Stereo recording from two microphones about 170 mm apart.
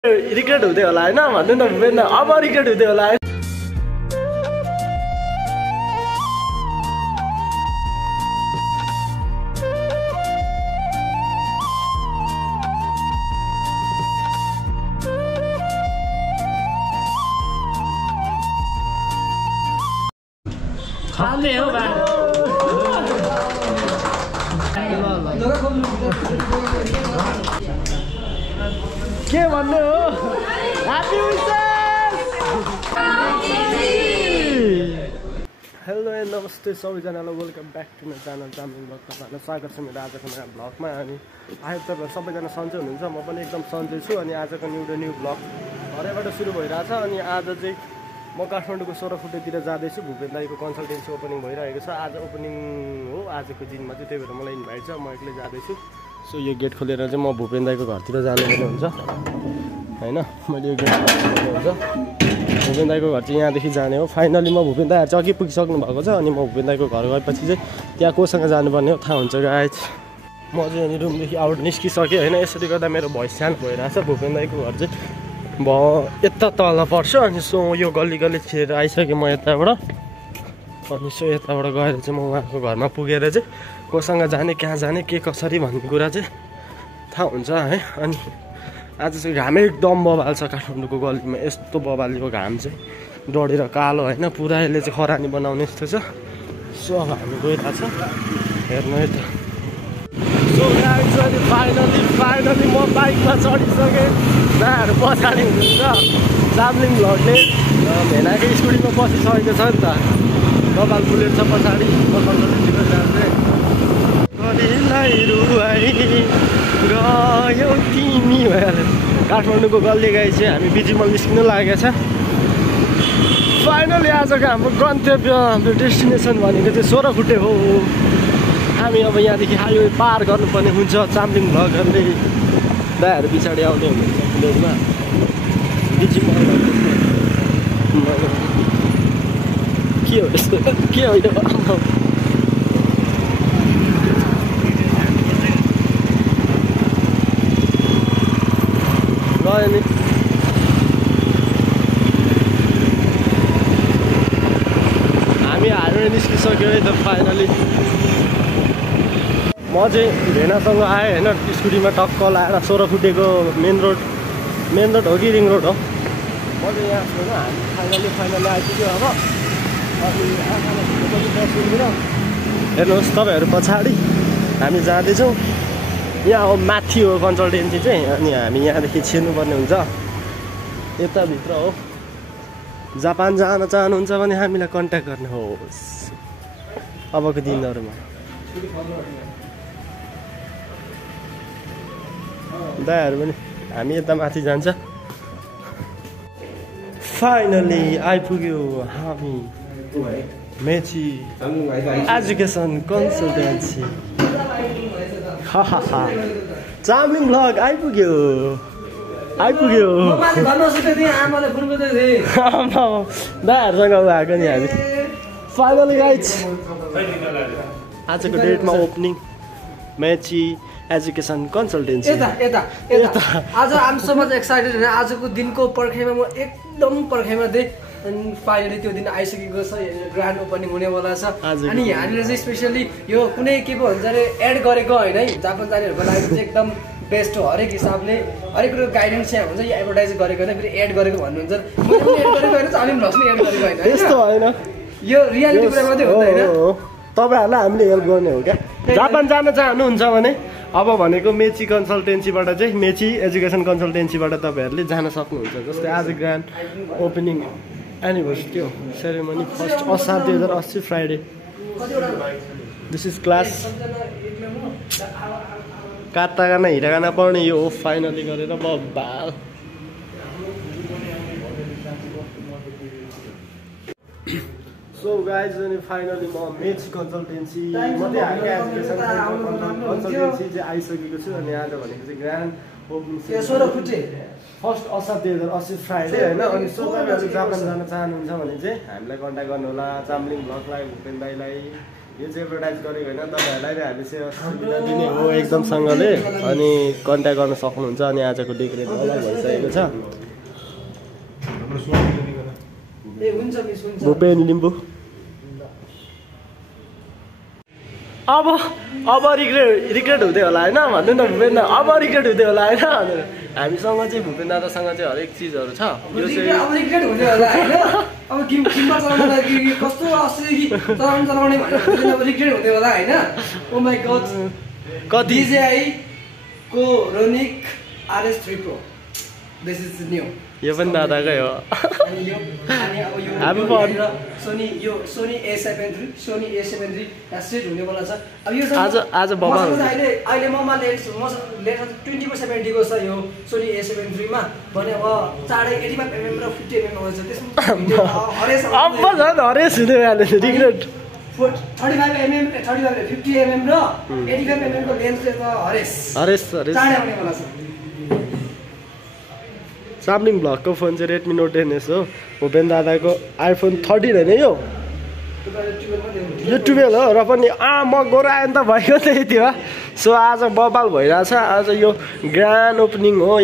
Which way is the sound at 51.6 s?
15° left (ahead or behind).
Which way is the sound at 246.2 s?
10° right (ahead or behind).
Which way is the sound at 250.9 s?
15° left (ahead or behind).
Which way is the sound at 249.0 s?
10° left (ahead or behind).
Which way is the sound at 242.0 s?
35° right (ahead or behind).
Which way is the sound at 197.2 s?
10° right (ahead or behind).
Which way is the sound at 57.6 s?
15° right (ahead or behind).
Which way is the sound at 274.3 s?
30° left (ahead or behind).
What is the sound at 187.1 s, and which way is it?
Speech, 15° right (ahead or behind).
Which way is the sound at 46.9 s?
20° left (ahead or behind).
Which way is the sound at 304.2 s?
30° right (ahead or behind).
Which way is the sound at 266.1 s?
25° left (ahead or behind).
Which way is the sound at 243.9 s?
25° right (ahead or behind).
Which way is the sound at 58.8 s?
Centre (ahead or behind).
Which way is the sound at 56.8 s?
Centre (ahead or behind).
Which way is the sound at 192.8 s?
10° right (ahead or behind).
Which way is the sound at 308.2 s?
10° left (ahead or behind).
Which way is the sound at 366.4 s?
20° left (ahead or behind).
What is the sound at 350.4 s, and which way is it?
Speech, 20° left (ahead or behind).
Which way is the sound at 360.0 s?
15° left (ahead or behind).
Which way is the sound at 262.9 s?
30° left (ahead or behind).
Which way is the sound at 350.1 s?
5° left (ahead or behind).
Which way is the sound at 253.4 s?
15° left (ahead or behind).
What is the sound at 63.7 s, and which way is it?
Speech, 25° right (ahead or behind).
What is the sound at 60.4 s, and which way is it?
Speech, 20° right (ahead or behind).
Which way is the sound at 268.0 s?
35° left (ahead or behind).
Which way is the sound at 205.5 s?
30° right (ahead or behind).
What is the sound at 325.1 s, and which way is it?
A man's voice, 25° left (ahead or behind).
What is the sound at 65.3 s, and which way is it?
Speech, 20° right (ahead or behind).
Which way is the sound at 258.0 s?
25° left (ahead or behind).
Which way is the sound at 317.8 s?
10° left (ahead or behind).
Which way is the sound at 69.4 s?
5° right (ahead or behind).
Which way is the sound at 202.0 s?
Centre (ahead or behind).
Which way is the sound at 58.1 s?
30° right (ahead or behind).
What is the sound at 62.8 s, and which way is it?
Speech, centre (ahead or behind).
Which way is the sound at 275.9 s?
5° left (ahead or behind).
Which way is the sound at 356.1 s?
25° left (ahead or behind).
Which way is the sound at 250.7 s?
30° left (ahead or behind).